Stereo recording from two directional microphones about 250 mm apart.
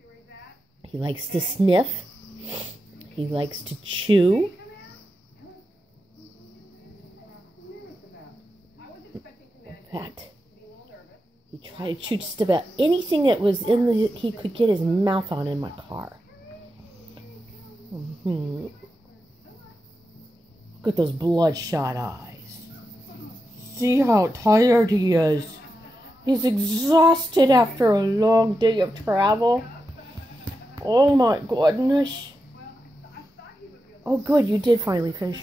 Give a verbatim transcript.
He likes to sniff. He likes to chew. In fact, he tried to chew just about anything that was in the, he could get his mouth on in my car. Mm-hmm. Look at those bloodshot eyes. See how tired he is. He's exhausted after a long day of travel. Oh my goodness. Oh good, you did finally finish.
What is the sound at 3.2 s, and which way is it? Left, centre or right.
A woman's voice, centre.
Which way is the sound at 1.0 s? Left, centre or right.
Centre.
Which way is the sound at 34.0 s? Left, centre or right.
Centre.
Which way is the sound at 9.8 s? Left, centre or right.
Centre.